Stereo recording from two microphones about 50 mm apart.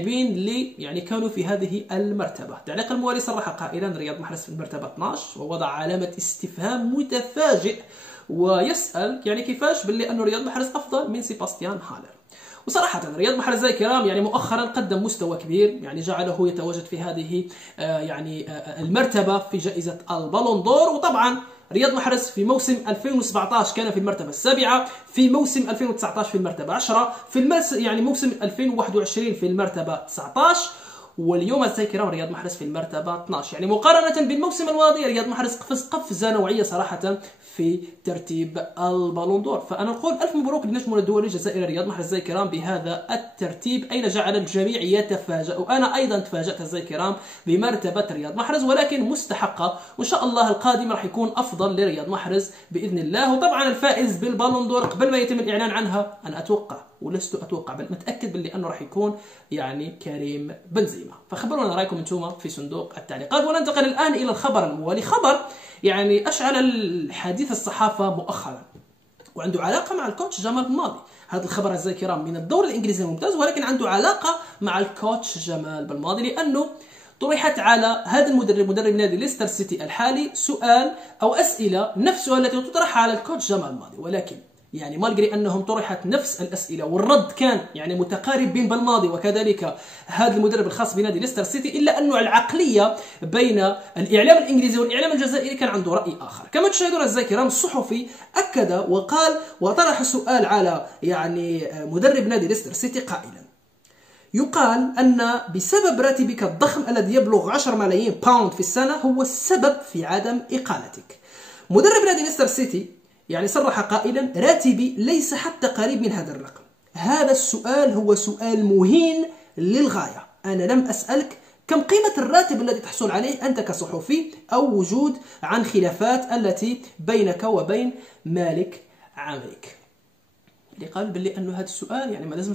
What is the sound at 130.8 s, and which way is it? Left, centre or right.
Speech, centre.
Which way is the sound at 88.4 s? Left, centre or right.
Right.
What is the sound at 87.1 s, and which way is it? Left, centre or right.
Speech, centre.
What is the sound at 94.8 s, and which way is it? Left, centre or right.
Speech, centre.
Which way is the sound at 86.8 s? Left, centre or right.
Right.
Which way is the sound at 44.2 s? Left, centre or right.
Centre.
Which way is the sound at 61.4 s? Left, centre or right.
Centre.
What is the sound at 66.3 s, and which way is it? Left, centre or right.
Speech, centre.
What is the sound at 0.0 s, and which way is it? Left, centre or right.
A man's voice, centre.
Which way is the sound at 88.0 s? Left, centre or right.
Right.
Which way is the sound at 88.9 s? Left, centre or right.
Centre.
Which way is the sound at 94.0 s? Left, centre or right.
Right.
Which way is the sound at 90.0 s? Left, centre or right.
Centre.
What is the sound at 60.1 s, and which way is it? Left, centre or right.
Speech, right.